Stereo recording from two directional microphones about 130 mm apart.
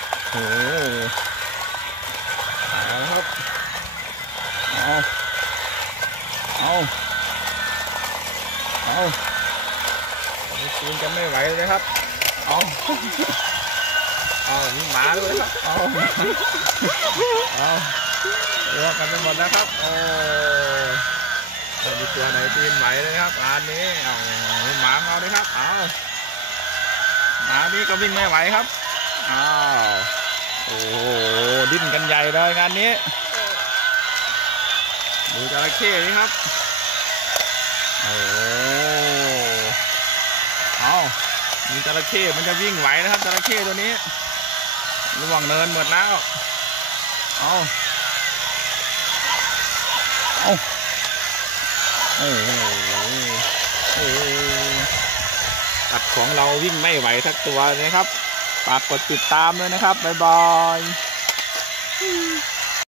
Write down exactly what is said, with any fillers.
โอ้เอาครับเอาเอาเอาจูนจะไม่ไหวเลยครับเอาเอามีหมาด้วยครับเอาเอารวมกันไปหมดแล้วครับโอ้ไม่มีตัวไหนตีนไหวเลยครับร้านนี้เอามีหมาเอาเลยครับเอาหมานี้ก็วิ่งไม่ไหวครับอ้าวโอ้โหดิ้นกันใหญ่เลยงานนี้ดูจระเข้นี่ครับโอ้เอามีจระเข้มันจะวิ่งไหวนะครับจระเข้ตัวนี้ล่วงเนินหมดแล้วเอาเอาโอ้โหตัดของเราวิ่งไม่ไหวสักตัวนะครับฝากกดติดตามด้วยนะครับบ๊ายบาย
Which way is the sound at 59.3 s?
35° right (ahead or behind).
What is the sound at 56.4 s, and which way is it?
Speech, 65° right (ahead or behind).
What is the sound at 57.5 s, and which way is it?
Speech, 40° right (ahead or behind).